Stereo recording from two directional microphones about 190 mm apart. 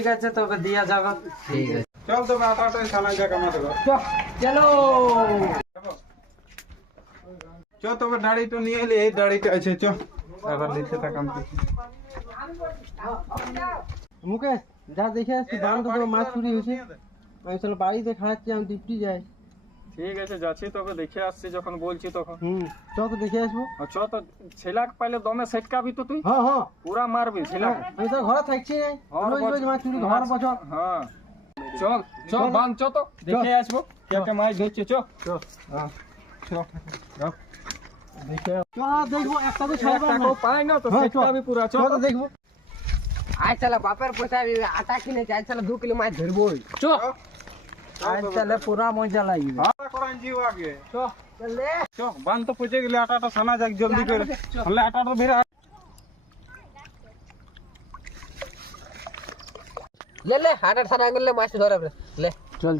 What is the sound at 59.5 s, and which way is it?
Speech, 20° left (ahead or behind).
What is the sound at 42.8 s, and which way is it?
Pig, 55° right (ahead or behind).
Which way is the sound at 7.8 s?
20° left (ahead or behind).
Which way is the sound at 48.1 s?
15° left (ahead or behind).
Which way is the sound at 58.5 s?
55° right (ahead or behind).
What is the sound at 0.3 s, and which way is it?
Speech, 15° left (ahead or behind).